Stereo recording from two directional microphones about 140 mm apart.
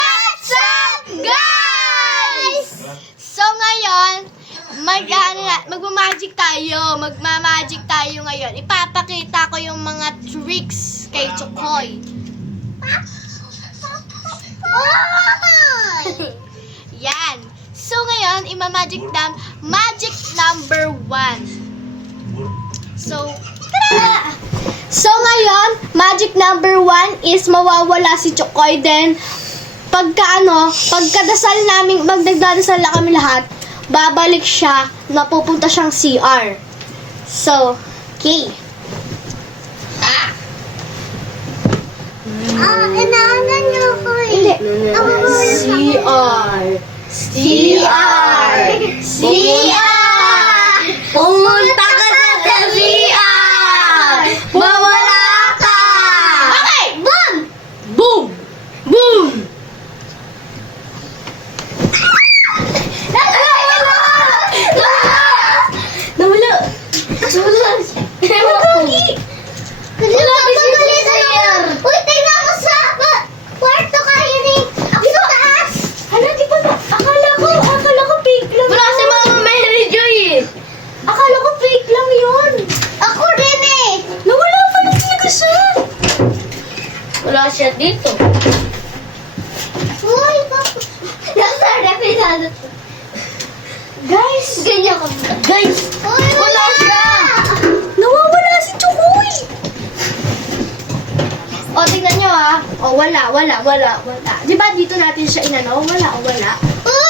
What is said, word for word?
What's up, guys? So ngayon, mag, ano, magmamagic tayo. Magmamagic tayo ngayon. Ipapakita ko yung mga tricks kay Chokoy. Yan. So ngayon, imamagic dam magic number one. So, tada! So ngayon, magic number one is mawawala si Chokoy. Then, pagka ano, pagkadasal namin, magdagdadasal na kami lahat, babalik siya, napupunta siyang C R. So, okay. Ah, inaanan niyo ko eh. C R. C R. C R. Pumunta ka sa C R. Mawala ka. Okay, boom. Boom. Boom. Nawala. Nawala. Nawala. Uy, tingnan mo sa kwarto kayo ni ako sa taas. Hala, di ba? Akala ko, akala ko fake lang. Wala si Mama Mary Joy eh. Akala ko fake lang yun. Ako rin eh. Nawala pa na talaga siya. Wala siya dito. Uy, tapos. Nasa refinado. Guys. Ganyan ka. Guys. Uy, wala siya. Nawawala si Chokoy. O, tingnan nyo ah. O, wala, wala, wala, wala. Diba dito natin siya inano? Wala, o, wala.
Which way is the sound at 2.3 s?
30° right (ahead or behind).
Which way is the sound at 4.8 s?
Centre (ahead or behind).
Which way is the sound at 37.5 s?
Centre (ahead or behind).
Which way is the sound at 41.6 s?
30° left (ahead or behind).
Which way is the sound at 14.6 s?
25° left (ahead or behind).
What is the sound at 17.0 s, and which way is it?
A child's voice, centre (ahead or behind).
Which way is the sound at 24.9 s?
Centre (ahead or behind).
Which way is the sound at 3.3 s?
Centre (ahead or behind).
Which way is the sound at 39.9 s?
Centre (ahead or behind).